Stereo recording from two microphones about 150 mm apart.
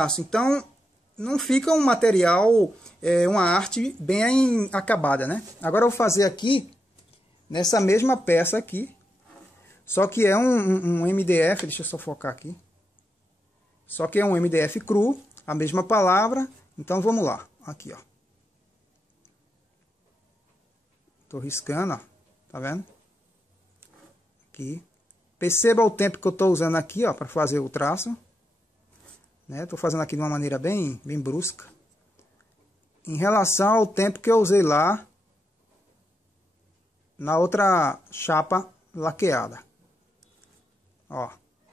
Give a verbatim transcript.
Então, não fica um material, é, uma arte bem acabada, né? Agora eu vou fazer aqui, nessa mesma peça aqui, só que é um, um, um M D F, deixa eu só focar aqui. Só que é um M D F cru, a mesma palavra. Então vamos lá, aqui ó. Tô riscando, ó, tá vendo? Aqui. Perceba o tempo que eu tô usando aqui, ó, para fazer o traço. Né? Tô fazendo aqui de uma maneira bem, bem brusca. Em relação ao tempo que eu usei lá na outra chapa laqueada. Ó,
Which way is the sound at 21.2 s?
15° left (ahead or behind).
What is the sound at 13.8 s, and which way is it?
Speech, 15° left (ahead or behind).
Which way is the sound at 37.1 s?
15° left (ahead or behind).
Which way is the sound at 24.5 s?
15° left (ahead or behind).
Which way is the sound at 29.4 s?
15° left (ahead or behind).